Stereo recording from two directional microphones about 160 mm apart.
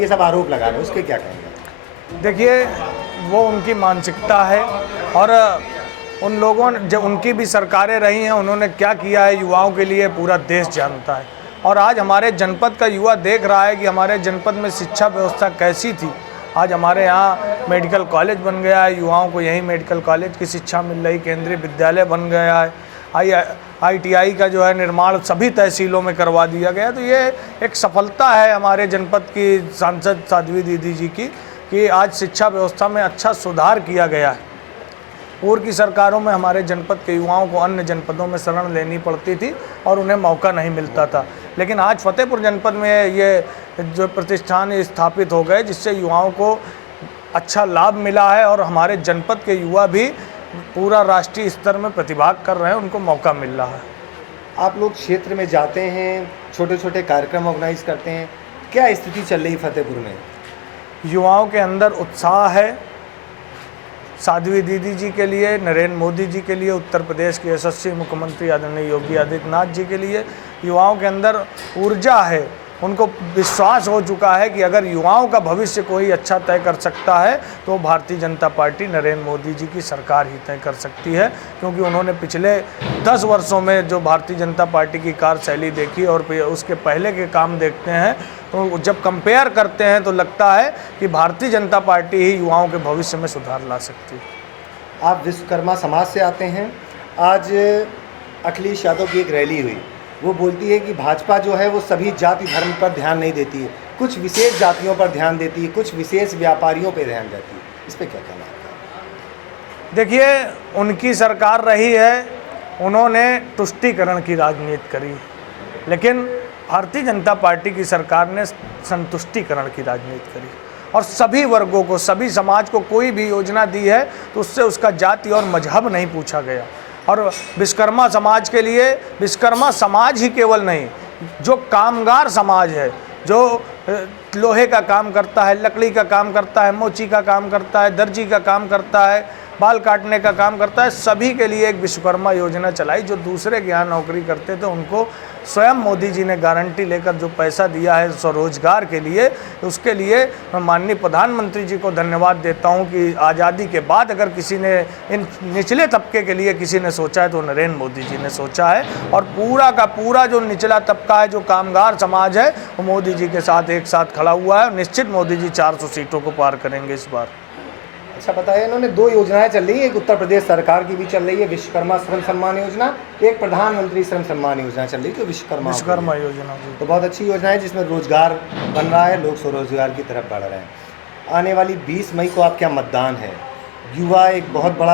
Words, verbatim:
ये सब आरोप लगा रहे हैं, उसके क्या कहेंगे? देखिए, वो उनकी मानसिकता है और उन लोगों ने जब उनकी भी सरकारें रही हैं, उन्होंने क्या किया है युवाओं के लिए पूरा देश जानता है। और आज हमारे जनपद का युवा देख रहा है कि हमारे जनपद में शिक्षा व्यवस्था कैसी थी। आज हमारे यहाँ मेडिकल कॉलेज बन गया है, युवाओं को यही मेडिकल कॉलेज की शिक्षा मिल रही, केंद्रीय विद्यालय बन गया है, आई आई टी आई का जो है निर्माण सभी तहसीलों में करवा दिया गया। तो ये एक सफलता है हमारे जनपद की सांसद साध्वी दीदी जी की कि आज शिक्षा व्यवस्था में अच्छा सुधार किया गया है। पूर्व की सरकारों में हमारे जनपद के युवाओं को अन्य जनपदों में शरण लेनी पड़ती थी और उन्हें मौका नहीं मिलता था, लेकिन आज फतेहपुर जनपद में ये जो प्रतिष्ठान स्थापित हो गए जिससे युवाओं को अच्छा लाभ मिला है और हमारे जनपद के युवा भी पूरा राष्ट्रीय स्तर में प्रतिभाग कर रहे हैं, उनको मौका मिल रहा है। आप लोग क्षेत्र में जाते हैं, छोटे छोटे कार्यक्रम ऑर्गेनाइज करते हैं, क्या स्थिति चल रही फतेहपुर में? युवाओं के अंदर उत्साह है। साध्वी दीदी जी के लिए, नरेंद्र मोदी जी के लिए, उत्तर प्रदेश के यशस्वी मुख्यमंत्री आदरणीय योगी आदित्यनाथ जी के लिए युवाओं के अंदर ऊर्जा है। उनको विश्वास हो चुका है कि अगर युवाओं का भविष्य कोई अच्छा तय कर सकता है तो भारतीय जनता पार्टी नरेंद्र मोदी जी की सरकार ही तय कर सकती है, क्योंकि उन्होंने पिछले दस वर्षों में जो भारतीय जनता पार्टी की कार्यशैली देखी और उसके पहले के काम देखते हैं तो जब कंपेयर करते हैं तो लगता है कि भारतीय जनता पार्टी ही युवाओं के भविष्य में सुधार ला सकती है। आप विश्वकर्मा समाज से आते हैं। आज अखिलेश यादव की एक रैली हुई, वो बोलती है कि भाजपा जो है वो सभी जाति धर्म पर ध्यान नहीं देती है, कुछ विशेष जातियों पर ध्यान देती है, कुछ विशेष व्यापारियों पर ध्यान देती है। इस पर क्या कहना है? देखिए, उनकी सरकार रही है, उन्होंने तुष्टीकरण की राजनीति करी, लेकिन भारतीय जनता पार्टी की सरकार ने संतुष्टीकरण की राजनीति करी और सभी वर्गों को, सभी समाज को कोई भी योजना दी है तो उससे उसका जाति और मजहब नहीं पूछा गया। और विश्वकर्मा समाज के लिए विश्वकर्मा समाज ही केवल नहीं, जो कामगार समाज है, जो लोहे का काम करता है, लकड़ी का काम करता है, मोची का काम करता है, दर्जी का काम करता है, बाल काटने का काम करता है, सभी के लिए एक विश्वकर्मा योजना चलाई। जो दूसरे के यहाँ नौकरी करते थे उनको स्वयं मोदी जी ने गारंटी लेकर जो पैसा दिया है स्वरोजगार के लिए, उसके लिए मैं माननीय प्रधानमंत्री जी को धन्यवाद देता हूं कि आज़ादी के बाद अगर किसी ने इन निचले तबके के लिए किसी ने सोचा है तो नरेंद्र मोदी जी ने सोचा है। और पूरा का पूरा जो निचला तबका है, जो कामगार समाज है, वो मोदी जी के साथ एक साथ खड़ा हुआ है। निश्चित मोदी जी चार सौ सीटों को पार करेंगे इस बार। अच्छा, बताइए, इन्होंने दो योजनाएं चल रही है, एक उत्तर प्रदेश सरकार की भी चल रही है विश्वकर्मा श्रम सम्मान योजना, एक प्रधानमंत्री श्रम सम्मान योजना चल रही है विश्वकर्मा विश्वकर्मा योजना। तो बहुत अच्छी योजना है जिसमें रोजगार बन रहा है, लोग स्वरोजगार की तरफ बढ़ रहे हैं। आने वाली बीस मई को आपके यहाँ मतदान है, युवा एक बहुत बड़ा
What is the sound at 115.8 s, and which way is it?
A man's voice, 15° left (ahead or behind).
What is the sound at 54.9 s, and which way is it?
Speech, 10° left (ahead or behind).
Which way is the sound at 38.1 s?
25° left (ahead or behind).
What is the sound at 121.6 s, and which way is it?
Speech, 30° left (ahead or behind).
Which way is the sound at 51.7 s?
20° left (ahead or behind).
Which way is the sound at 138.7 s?
10° left (ahead or behind).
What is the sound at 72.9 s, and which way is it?
Speech, 25° left (ahead or behind).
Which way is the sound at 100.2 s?
30° left (ahead or behind).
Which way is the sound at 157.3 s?
20° left (ahead or behind).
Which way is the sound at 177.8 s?
25° left (ahead or behind).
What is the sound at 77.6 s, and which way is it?
A man's voice, 30° left (ahead or behind).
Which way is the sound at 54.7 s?
30° left (ahead or behind).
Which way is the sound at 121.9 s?
10° left (ahead or behind).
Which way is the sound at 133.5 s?
20° left (ahead or behind).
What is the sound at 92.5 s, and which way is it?
Speech, 15° left (ahead or behind).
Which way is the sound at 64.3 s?
15° left (ahead or behind).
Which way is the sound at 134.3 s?
10° left (ahead or behind).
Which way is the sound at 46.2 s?
30° left (ahead or behind).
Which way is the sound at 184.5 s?
25° left (ahead or behind).